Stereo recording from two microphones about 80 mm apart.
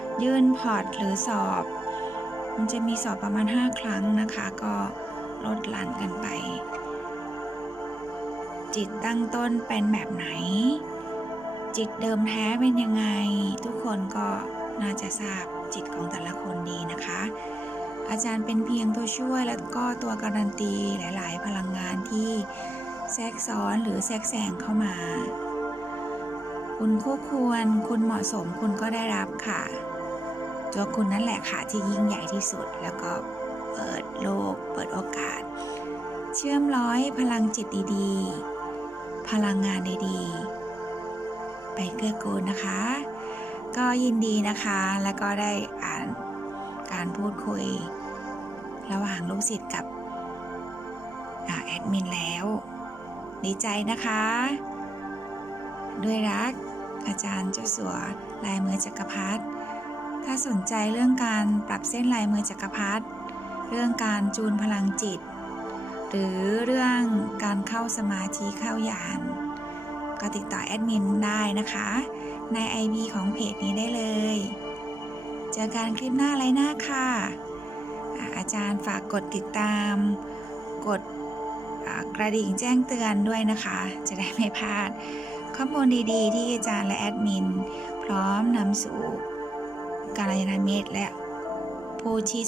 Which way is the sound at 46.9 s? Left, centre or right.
Left.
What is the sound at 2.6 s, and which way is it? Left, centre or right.
A woman's voice, left.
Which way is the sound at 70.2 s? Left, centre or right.
Left.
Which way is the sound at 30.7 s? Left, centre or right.
Left.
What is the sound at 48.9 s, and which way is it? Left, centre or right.
A woman's voice, left.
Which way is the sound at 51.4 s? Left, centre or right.
Centre.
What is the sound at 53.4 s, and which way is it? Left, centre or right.
A woman's voice, left.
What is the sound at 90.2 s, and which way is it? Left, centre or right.
Speech, centre.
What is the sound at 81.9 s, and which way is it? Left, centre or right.
Music, centre.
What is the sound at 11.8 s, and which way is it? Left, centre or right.
Music, centre.